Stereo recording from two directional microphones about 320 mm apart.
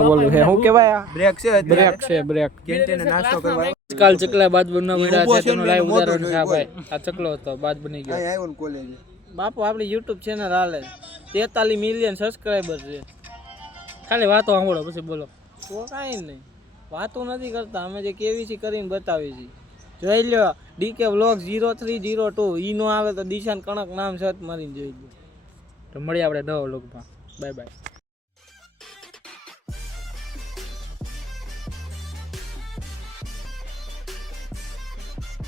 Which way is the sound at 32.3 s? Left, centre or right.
Centre.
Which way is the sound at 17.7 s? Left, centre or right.
Centre.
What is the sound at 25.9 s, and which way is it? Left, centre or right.
Speech, centre.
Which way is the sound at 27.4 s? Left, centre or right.
Centre.